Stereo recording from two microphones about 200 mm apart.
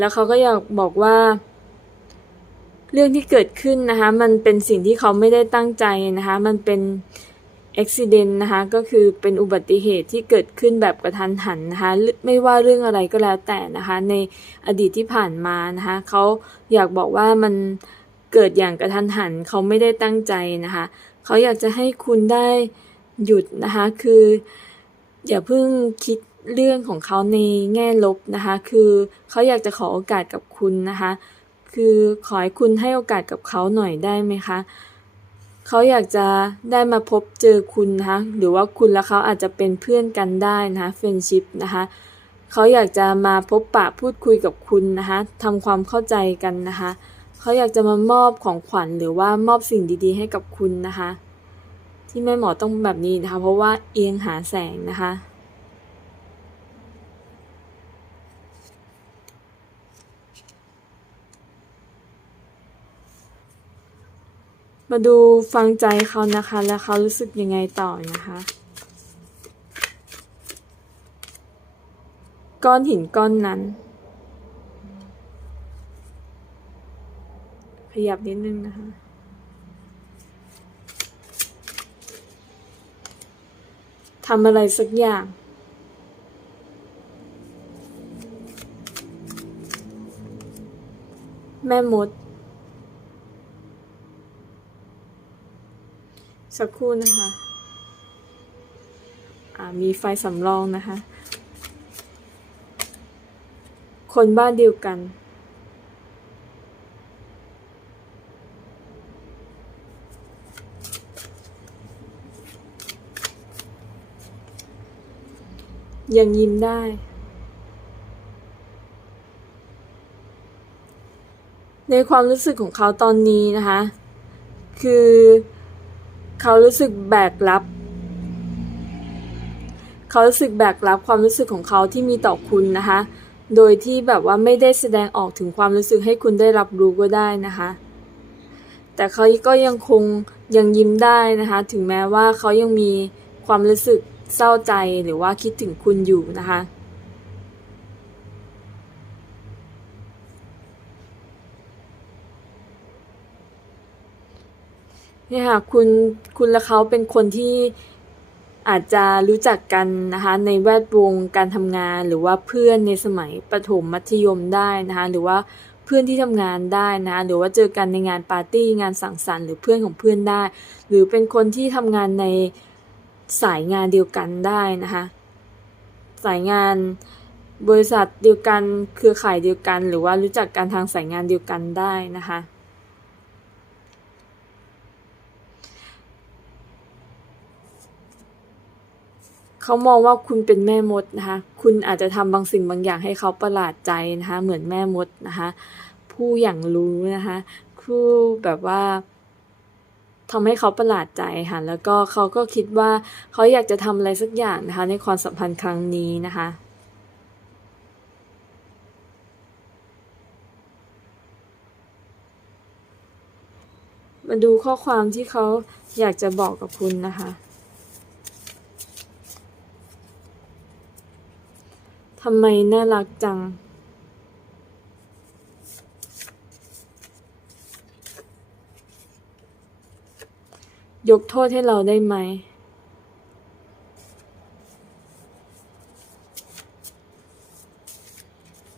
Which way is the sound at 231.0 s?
10° right (ahead or behind).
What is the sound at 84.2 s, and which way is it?
A woman's voice, 15° right (ahead or behind).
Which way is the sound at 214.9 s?
10° right (ahead or behind).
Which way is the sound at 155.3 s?
10° right (ahead or behind).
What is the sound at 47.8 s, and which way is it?
Speech, 15° right (ahead or behind).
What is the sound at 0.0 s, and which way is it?
A woman's voice, 5° right (ahead or behind).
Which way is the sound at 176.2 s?
15° right (ahead or behind).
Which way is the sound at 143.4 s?
10° right (ahead or behind).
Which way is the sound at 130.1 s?
10° right (ahead or behind).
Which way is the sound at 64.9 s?
10° right (ahead or behind).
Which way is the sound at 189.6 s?
10° right (ahead or behind).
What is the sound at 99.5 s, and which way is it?
A woman's voice, 15° right (ahead or behind).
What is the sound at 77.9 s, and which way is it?
A woman's voice, 10° right (ahead or behind).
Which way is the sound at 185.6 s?
15° right (ahead or behind).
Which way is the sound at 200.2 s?
10° right (ahead or behind).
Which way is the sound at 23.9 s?
10° right (ahead or behind).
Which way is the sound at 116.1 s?
15° right (ahead or behind).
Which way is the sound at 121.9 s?
15° right (ahead or behind).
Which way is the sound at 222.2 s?
10° right (ahead or behind).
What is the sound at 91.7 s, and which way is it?
A woman's voice, 15° right (ahead or behind).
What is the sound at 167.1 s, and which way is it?
A woman's voice, 10° right (ahead or behind).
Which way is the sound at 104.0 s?
10° right (ahead or behind).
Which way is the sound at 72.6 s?
15° right (ahead or behind).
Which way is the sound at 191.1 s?
15° right (ahead or behind).